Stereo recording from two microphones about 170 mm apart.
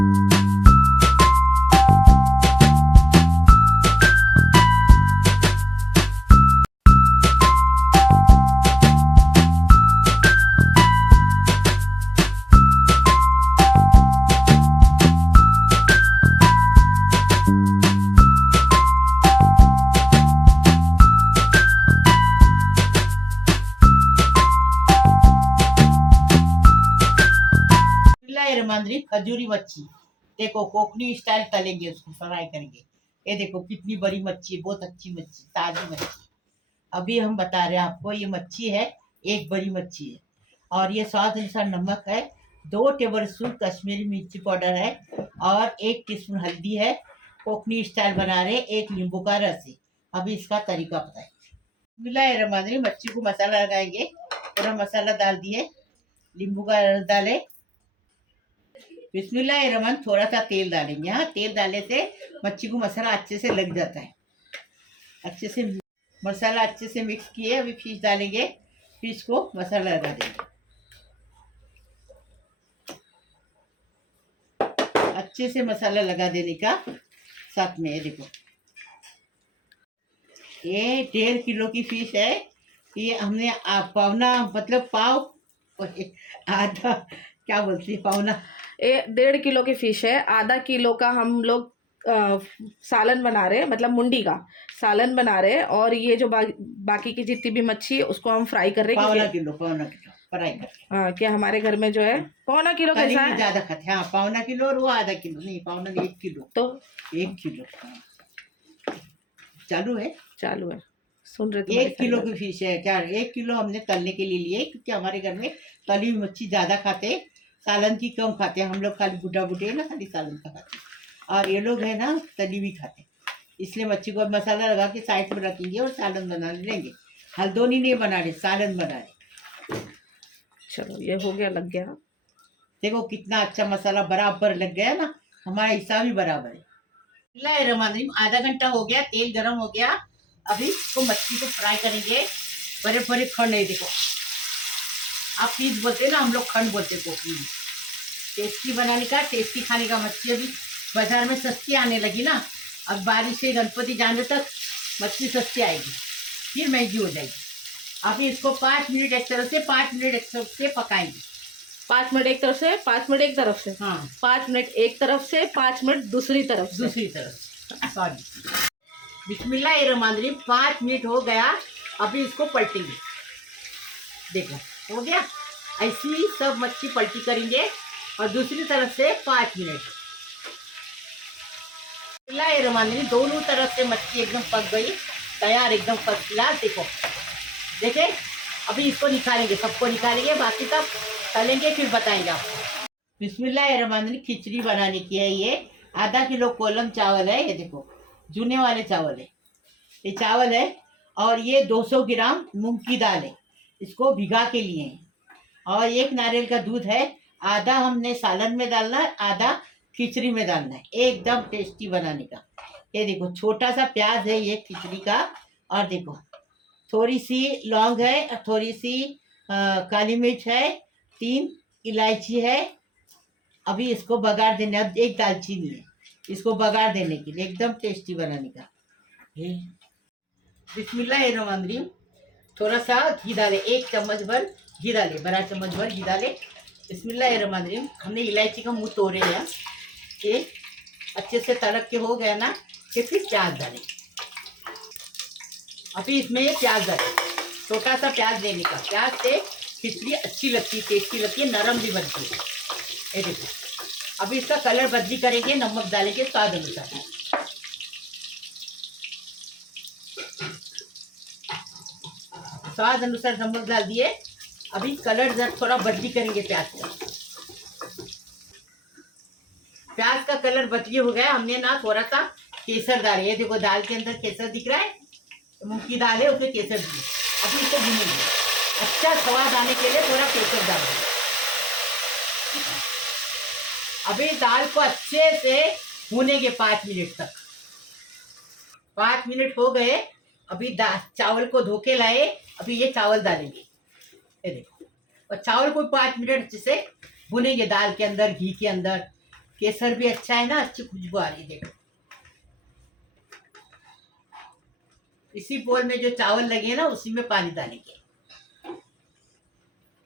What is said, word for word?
खजूरी मच्छी देखो, कोकनी स्टाइल तलेंगे उसको, फ्राई करेंगे। ये देखो कितनी बड़ी मच्छी है, बहुत अच्छी मच्छी, ताजी मच्छी। अभी हम बता रहे हैं आपको, ये मच्छी है, एक बड़ी मच्छी है। और ये स्वाद अनुसार नमक है, दो टेबल स्पून कश्मीरी मिर्ची पाउडर है, और एक टीस्पून हल्दी है। कोकनी स्टाइल बना रहे, एक नींबू का रस है। अभी इसका तरीका बताएं। बिस्मिल्लाहिर्रहमानिर्रहीम। मच्छी को मसाला लगाएंगे, पूरा मसाला डाल दिए, नींबू का रस डाले, बिस्मिल्लाहिर्रहमान। थोड़ा सा तेल डालेंगे। हाँ, तेल डालने से मच्छी को मसाला अच्छे से लग जाता है। अच्छे से मसाला अच्छे से मिक्स किए, अभी फिश डालेंगे, फिश को मसाला लगा देंगे। अच्छे से मसाला लगा देने का साथ में। देखो ये डेढ़ किलो की फिश है। ये हमने पौना मतलब पाव आधा क्या बोलती है पौना ये डेढ़ किलो की फिश है। आधा किलो का हम लोग सालन बना रहे हैं, मतलब मुंडी का सालन बना रहे हैं। और ये जो बा, बाकी की जितनी भी मच्छी है उसको हम फ्राई कर रहे हैं। पौना किलो पौना किलो फ्राई कर। हाँ, क्या हमारे घर में जो है पौना किलो कैसा है, ज्यादा खाते हैं। हाँ, पौना किलो और वो आधा किलो नहीं, पौना एक किलो। तो एक किलो चालू है चालू है सुन रहे थे। एक किलो की फिश है। क्या एक किलो हमने तलने के लिए लिए, क्योंकि हमारे घर में तली हुई मच्छी ज्यादा खाते, सालन की कम खाते हैं। हम लोग खाली बुढ़ा बुढ़े है ना, खाली सालन का खाते हैं, और ये लोग है ना तली भी खाते। इसलिए मच्छी को मसाला लगा के साइड में रखेंगे और सालन बना लेंगे। हल्दोनी नहीं बना रहे, सालन बना रहे। चलो ये हो गया, लग गया। देखो कितना अच्छा मसाला बराबर लग गया ना, हमारा हिस्सा भी बराबर है। आधा घंटा हो गया, तेल गर्म हो गया। अभी इसको मच्छी को फ्राई करेंगे। बड़े बड़े खंड है, देखो आप पीस बोलते हैं ना, हम लोग खंड बोलते हैं कोकनी में। टेस्टी बनाने का, टेस्टी खाने का मच्छी अभी बाजार में सस्ती आने लगी ना। अब बारिश से गणपति जाने तक मच्छी सस्ती आएगी, फिर महंगी हो जाएगी। अभी इसको पाँच मिनट एक तरफ से पाँच मिनट एक तरफ से पकाएंगे। पाँच मिनट एक तरफ से पाँच मिनट एक तरफ से हाँ पाँच मिनट एक तरफ से पाँच मिनट दूसरी तरफ दूसरी तरफ सॉरी बिस्मिल्लाहिर्रहमानिर्रहीम। पाँच मिनट हो गया, अभी इसको पलटेंगे। देखो हो गया। ऐसी सब मच्छी पलटी करेंगे और दूसरी तरफ से पाँच मिनट। रमानी दोनों तरफ से मच्छी एकदम पक गई, तैयार एकदम फर्स्ट क्लास। देखो देखे, अभी इसको निकालेंगे, सबको निकालेंगे, बाकी सब तलेंगे फिर बताएंगे आपको। बिस्मिल्लाहिर्रहमानिर्रहीम। खिचड़ी बनाने की है। ये आधा किलो कोलम चावल है, ये देखो जूने वाले चावल है, ये चावल है। और ये दो सौ ग्राम मूंग की दाल है, इसको भिगा के लिए हैं। और एक नारियल का दूध है, आधा हमने सालन में डालना है, आधा खिचड़ी में डालना है, एकदम टेस्टी बनाने का। ये देखो छोटा सा प्याज है ये खिचड़ी का। और देखो थोड़ी सी लौंग है, थोड़ी सी आ, काली मिर्च है, तीन इलायची है। अभी इसको बघार देने, अब एक दालचीनी है, इसको बघार देने के लिए एकदम टेस्टी बनाने का। बिस्मिल्लाहिर्रहमानिर्रहीम। थोड़ा सा घी डाले, एक चम्मच भर घी डाले, बड़ा चम्मच भर घी डाले। बिस्मिल्लाहिर्रहमानिर्रहीम। हमने इलायची का मुँह तोड़े हैं, ये अच्छे से तड़क के हो गया ना, कि फिर प्याज डालें। अभी इसमें ये प्याज डालें, छोटा सा प्याज लेने का। प्याज से खिचड़ी अच्छी लगती है, टेस्टी लगती है, नरम भी बनती है। ये देखो अभी इसका कलर बदली करेंगे, नमक डालेंगे स्वाद अनुसार। स्वाद अनुसार नमक डाल दिए। अभी कलर थोड़ा बदली करेंगे प्याज का। प्याज का कलर बदली हो गया, हमने ना थोड़ा सा केसर डाले। ये देखो दाल के अंदर केसर दिख रहा है, मूंग की दाल है, उसमें केसर दिए। अभी इसको भूनेंगे, अच्छा स्वाद आने के लिए थोड़ा केसर डालेंगे। अभी दाल को अच्छे से भूनेंगे पाँच मिनट तक। पाँच मिनट हो गए। अभी चावल को धो के लाए, अभी ये चावल डालेंगे। ये देखो, और चावल को पाँच मिनट अच्छे से भुनेंगे दाल के अंदर, घी के अंदर। केसर भी अच्छा है ना, अच्छी खुशबू आ रही है। देखो इसी बोल में जो चावल लगे ना, उसी में पानी डालेंगे।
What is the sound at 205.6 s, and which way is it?
Speech, 40° right (ahead or behind).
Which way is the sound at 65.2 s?
55° right (ahead or behind).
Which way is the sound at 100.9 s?
55° left (ahead or behind).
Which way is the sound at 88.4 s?
60° left (ahead or behind).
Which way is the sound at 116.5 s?
45° right (ahead or behind).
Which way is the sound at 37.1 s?
40° right (ahead or behind).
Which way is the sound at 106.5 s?
45° left (ahead or behind).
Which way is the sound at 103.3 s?
55° right (ahead or behind).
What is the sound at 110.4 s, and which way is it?
A woman's voice, 55° left (ahead or behind).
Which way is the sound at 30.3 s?
30° right (ahead or behind).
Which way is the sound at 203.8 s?
40° right (ahead or behind).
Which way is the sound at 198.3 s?
40° right (ahead or behind).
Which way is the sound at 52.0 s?
50° right (ahead or behind).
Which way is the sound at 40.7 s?
40° right (ahead or behind).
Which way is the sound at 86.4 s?
50° right (ahead or behind).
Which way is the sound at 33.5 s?
30° right (ahead or behind).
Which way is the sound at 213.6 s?
40° right (ahead or behind).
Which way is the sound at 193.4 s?
40° right (ahead or behind).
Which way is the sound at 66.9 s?
50° right (ahead or behind).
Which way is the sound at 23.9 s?
Centre (ahead or behind).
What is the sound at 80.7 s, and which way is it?
Speech, 50° right (ahead or behind).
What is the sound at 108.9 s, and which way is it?
Bathtub, 10° right (ahead or behind).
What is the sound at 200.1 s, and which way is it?
Speech, 40° right (ahead or behind).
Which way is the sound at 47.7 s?
40° right (ahead or behind).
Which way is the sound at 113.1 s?
45° right (ahead or behind).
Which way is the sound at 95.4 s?
50° left (ahead or behind).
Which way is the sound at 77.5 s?
50° right (ahead or behind).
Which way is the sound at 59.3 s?
50° right (ahead or behind).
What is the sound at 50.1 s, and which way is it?
Speech, 35° right (ahead or behind).